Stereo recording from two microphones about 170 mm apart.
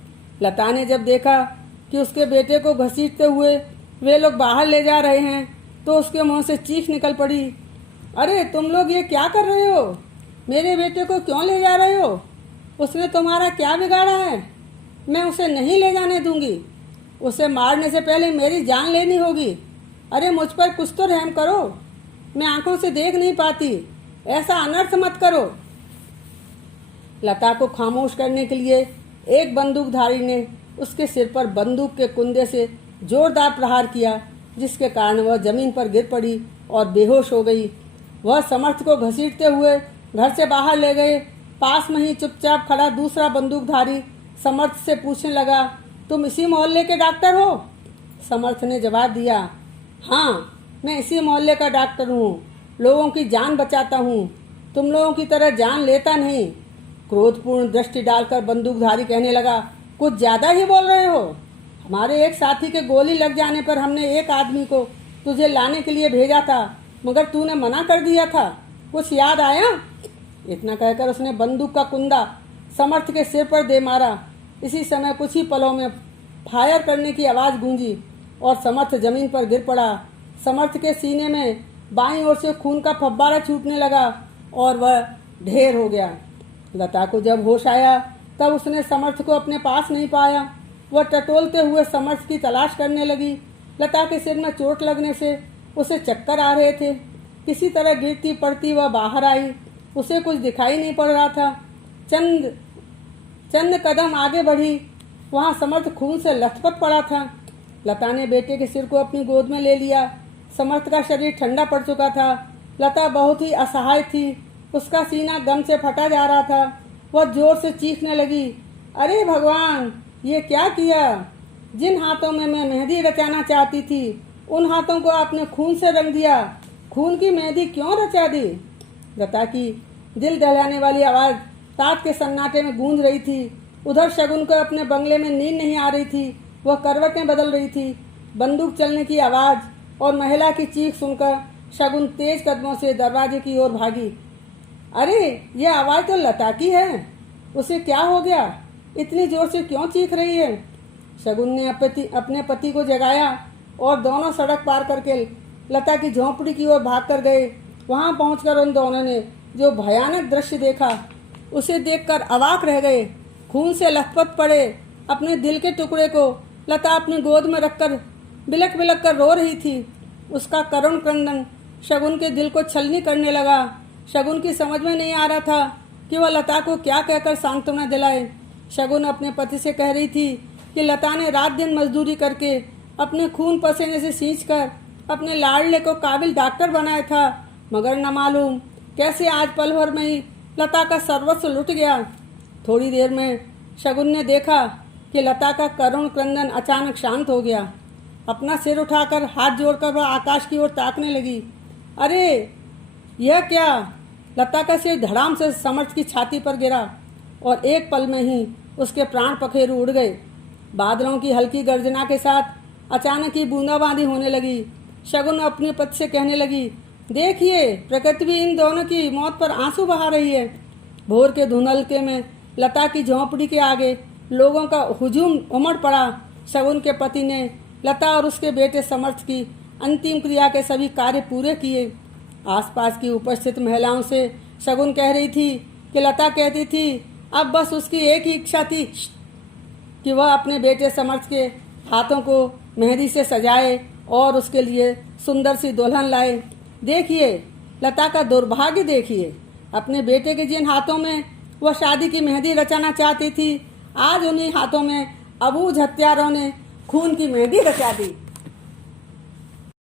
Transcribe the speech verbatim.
लता ने जब देखा कि उसके बेटे को घसीटते हुए वे लोग बाहर ले जा रहे हैं तो उसके मुंह से चीख निकल पड़ी, अरे तुम लोग ये क्या कर रहे हो? मेरे बेटे को क्यों ले जा रहे हो? उसने तुम्हारा क्या बिगाड़ा है? मैं उसे नहीं ले जाने दूंगी। उसे मारने से पहले मेरी जान लेनी होगी। अरे मुझ पर कुछ तो रहम करो, मैं आंखों से देख नहीं पाती। ऐसा अनर्थ मत करो। लता को खामोश करने के लिए एक बंदूकधारी ने उसके सिर पर बंदूक के कुंदे से जोरदार प्रहार किया, जिसके कारण वह जमीन पर गिर पड़ी और बेहोश हो गई। वह समर्थ को घसीटते हुए घर से बाहर ले गए। पास में ही चुपचाप खड़ा दूसरा बंदूकधारी समर्थ से पूछने लगा, तुम इसी मोहल्ले के डॉक्टर हो? समर्थ ने जवाब दिया, हाँ, मैं इसी मोहल्ले का डॉक्टर हूँ। लोगों की जान बचाता हूँ, तुम लोगों की तरह जान लेता नहीं। क्रोधपूर्ण दृष्टि डालकर बंदूकधारी कहने लगा, कुछ ज्यादा ही बोल रहे हो। हमारे एक साथी के गोली लग जाने पर हमने एक आदमी को तुझे लाने के लिए भेजा था, मगर तूने मना कर दिया था। कुछ याद आया? इतना कहकर उसने बंदूक का कुंदा समर्थ के सिर पर दे मारा। इसी समय कुछ ही पलों में फायर करने की आवाज गूंजी और समर्थ जमीन पर गिर पड़ा। समर्थ के सीने में बाईं ओर से खून का फव्वारा छूटने लगा और वह ढेर हो गया। लता को जब होश आया तब उसने समर्थ को अपने पास नहीं पाया। वह टटोलते हुए समर्थ की तलाश करने लगी। लता के सिर में चोट लगने से उसे चक्कर आ रहे थे। किसी तरह गिरती पड़ती वह बाहर आई। उसे कुछ दिखाई नहीं पड़ रहा था। चंद चंद कदम आगे बढ़ी, वहाँ समर्थ खून से लथपथ पड़ा था। लता ने बेटे के सिर को अपनी गोद में ले लिया। समर्थ का शरीर ठंडा पड़ चुका था। लता बहुत ही असहाय थी। उसका सीना गम से फटा जा रहा था। वह जोर से चीखने लगी, अरे भगवान, ये क्या किया? जिन हाथों में मैं मेहंदी रचाना चाहती थी उन हाथों को आपने खून से रंग दिया। खून की मेहंदी क्यों रचा दी? लता की दिल दहलाने वाली आवाज रात के सन्नाटे में गूंज रही थी। उधर शगुन को अपने बंगले में नींद नहीं आ रही थी। वह करवटें बदल रही थी। बंदूक चलने की आवाज और महिला की चीख सुनकर शगुन तेज कदमों से दरवाजे की ओर भागी। अरे ये आवाज तो लता की है। उसे क्या हो गया? इतनी जोर से क्यों चीख रही है? शगुन ने अपने पति को जगाया और दोनों सड़क पार करके लता की झोंपड़ी की ओर भाग कर गए। वहां पहुंचकर उन दोनों ने जो भयानक दृश्य देखा उसे देखकर अवाक रह गए। खून से लथपथ पड़े अपने दिल के टुकड़े को लता अपनी गोद में रखकर बिलक बिलक कर रो रही थी। उसका करुण क्रंदन शगुन के दिल को छलनी करने लगा। शगुन की समझ में नहीं आ रहा था कि वह लता को क्या कहकर सांत्वना दिलाए। शगुन अपने पति से कह रही थी कि लता ने रात दिन मजदूरी करके अपने खून पसीने से सींच कर अपने लाडले को काबिल डॉक्टर बनाया था, मगर न मालूम कैसे आज पल भर में ही लता का सर्वस्व लुट गया। थोड़ी देर में शगुन ने देखा कि लता का करुण क्रंदन अचानक शांत हो गया। अपना सिर उठाकर हाथ जोड़कर वह आकाश की ओर ताकने लगी। अरे यह क्या? लता का सिर धड़ाम से समर्थ की छाती पर गिरा और एक पल में ही उसके प्राण पखेरु उड़ गए। बादलों की हल्की गर्जना के साथ अचानक ही बूंदाबांदी होने लगी। शगुन अपने पति से कहने लगी, देखिए प्रकृति भी इन दोनों की मौत पर आंसू बहा रही है। भोर के धुंधलके में लता की झोंपड़ी के आगे लोगों का हुजूम उमड़ पड़ा। शगुन के पति ने लता और उसके बेटे समर्थ की अंतिम क्रिया के सभी कार्य पूरे किए। आसपास की उपस्थित महिलाओं से शगुन कह रही थी कि लता कहती थी अब बस उसकी एक ही इच्छा थी कि वह अपने बेटे समर्थ के हाथों को मेहंदी से सजाए और उसके लिए सुंदर सी दुल्हन लाए। देखिए लता का दुर्भाग्य, देखिए अपने बेटे के जिन हाथों में वह शादी की मेहंदी रचाना चाहती थी, आज उन्हीं हाथों में अबूझ हत्यारों ने खून की मेहंदी रचा दी।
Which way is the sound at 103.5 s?
35° left (ahead or behind).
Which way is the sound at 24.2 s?
35° left (ahead or behind).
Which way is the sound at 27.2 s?
35° left (ahead or behind).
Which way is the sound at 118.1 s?
35° left (ahead or behind).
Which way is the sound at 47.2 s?
35° left (ahead or behind).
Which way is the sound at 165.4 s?
30° left (ahead or behind).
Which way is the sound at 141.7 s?
35° left (ahead or behind).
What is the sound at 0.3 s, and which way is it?
Speech, 35° left (ahead or behind).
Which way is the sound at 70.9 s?
35° left (ahead or behind).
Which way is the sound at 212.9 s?
30° left (ahead or behind).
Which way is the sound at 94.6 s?
35° left (ahead or behind).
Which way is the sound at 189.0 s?
30° left (ahead or behind).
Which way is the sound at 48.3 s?
35° left (ahead or behind).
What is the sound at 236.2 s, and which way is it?
A woman's voice, 35° left (ahead or behind).